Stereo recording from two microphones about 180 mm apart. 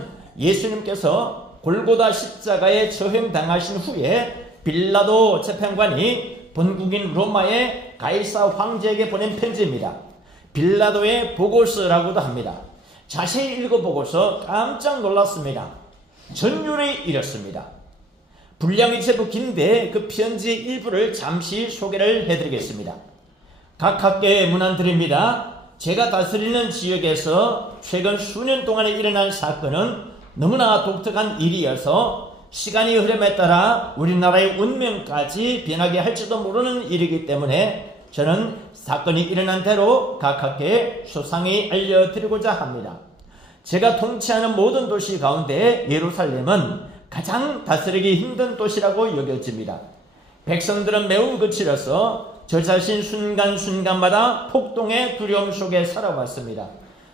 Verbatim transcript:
예수님께서 골고다 십자가에 처형당하신 후에 빌라도 재판관이 본국인 로마의 가이사 황제에게 보낸 편지입니다. 빌라도의 보고서라고도 합니다. 자세히 읽어보고서 깜짝 놀랐습니다. 전율이 이렇습니다. 분량이 제법 긴데 그 편지의 일부를 잠시 소개를 해드리겠습니다. 각하께 문안드립니다. 제가 다스리는 지역에서 최근 수년 동안에 일어난 사건은 너무나 독특한 일이어서 시간이 흐름에 따라 우리나라의 운명까지 변하게 할지도 모르는 일이기 때문에 저는 사건이 일어난 대로 각하께 소상히 알려드리고자 합니다. 제가 통치하는 모든 도시 가운데 예루살렘은 가장 다스리기 힘든 도시라고 여겨집니다. 백성들은 매우 거칠어서 저 자신 순간순간마다 폭동의 두려움 속에 살아왔습니다.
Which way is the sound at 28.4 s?
25° right (ahead or behind).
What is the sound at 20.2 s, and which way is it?
Speech, centre (ahead or behind).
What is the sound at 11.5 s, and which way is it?
Speech, 25° right (ahead or behind).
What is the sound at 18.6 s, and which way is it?
Speech, 25° right (ahead or behind).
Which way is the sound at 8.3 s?
20° right (ahead or behind).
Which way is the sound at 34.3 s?
25° right (ahead or behind).